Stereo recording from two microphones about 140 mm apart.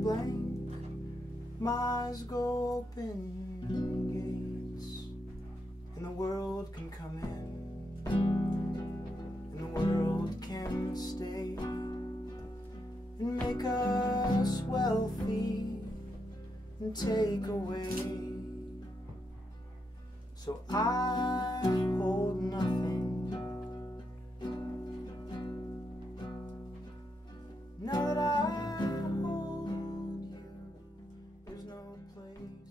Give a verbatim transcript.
blank, my eyes go open gates, and the world can come in, and the world can stay, and make us wealthy, and take away. So I hold nothing, now that I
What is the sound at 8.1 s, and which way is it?
Music, 35° left (ahead or behind).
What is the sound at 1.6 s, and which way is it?
Music, 30° left (ahead or behind).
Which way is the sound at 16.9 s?
30° left (ahead or behind).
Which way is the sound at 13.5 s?
30° left (ahead or behind).